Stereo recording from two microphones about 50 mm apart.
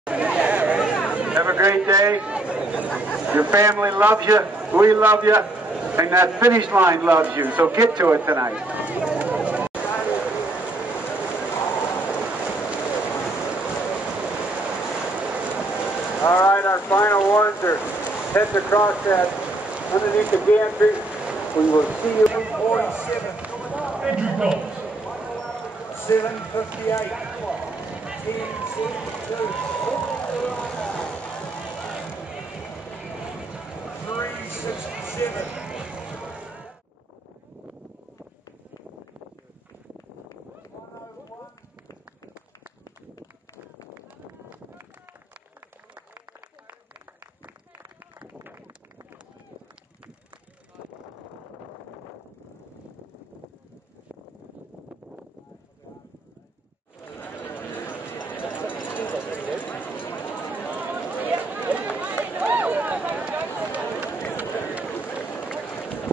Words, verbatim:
Have a great day. Your family loves you. We love you. And that finish line loves you. So get to it tonight. All right, our final ones are heading across that underneath the gantry. We will see you in forty-seven. Andrew Gold. seven fifty-eight. ten seventy-two. three sixty-seven.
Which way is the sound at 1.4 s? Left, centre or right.
Right.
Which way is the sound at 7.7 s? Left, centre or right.
Right.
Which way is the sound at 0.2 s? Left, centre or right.
Right.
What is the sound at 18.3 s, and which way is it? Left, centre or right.
Speech, left.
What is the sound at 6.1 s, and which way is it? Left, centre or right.
A man's voice, right.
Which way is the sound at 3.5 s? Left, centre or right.
Right.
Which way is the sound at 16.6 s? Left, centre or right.
Left.